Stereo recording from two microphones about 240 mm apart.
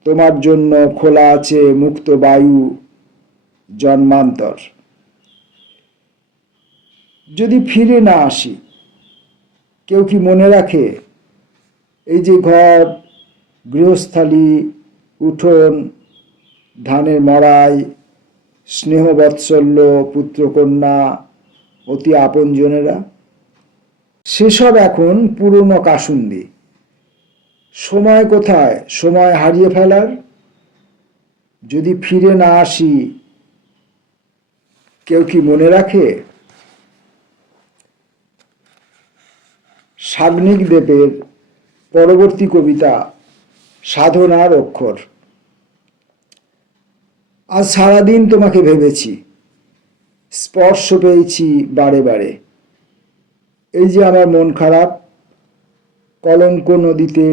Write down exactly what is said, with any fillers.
তোমার জন্য খোলা আছে মুক্ত বায়ু জন্মান্তর। যদি ফিরে না আসি, কেউ কি মনে রাখে এই যে ঘর, গৃহস্থালী, উঠোন, ধানের মড়াই, স্নেহ বাৎসল্য, পুত্রকন্যা, অতি আপনজনেরা, সেসব এখন পুরনো কাসুন্দি। সময় কোথায় সময় হারিয়ে ফেলার? যদি ফিরে না আসি, কেউ কি মনে রাখে? সাগ্নিক দেবের পরবর্তী কবিতা সাধনার অক্ষর। আজ সারাদিন তোমাকে ভেবেছি, স্পর্শ পেয়েছি বারে বারে। এই যে আমার মন খারাপ, কলঙ্ক নদীতে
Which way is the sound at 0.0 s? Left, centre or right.
Right.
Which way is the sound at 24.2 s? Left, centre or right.
Right.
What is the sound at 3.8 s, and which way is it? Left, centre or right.
A man's voice, right.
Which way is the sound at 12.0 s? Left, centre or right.
Right.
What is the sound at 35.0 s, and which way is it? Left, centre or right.
Speech, right.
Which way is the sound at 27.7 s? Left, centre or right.
Right.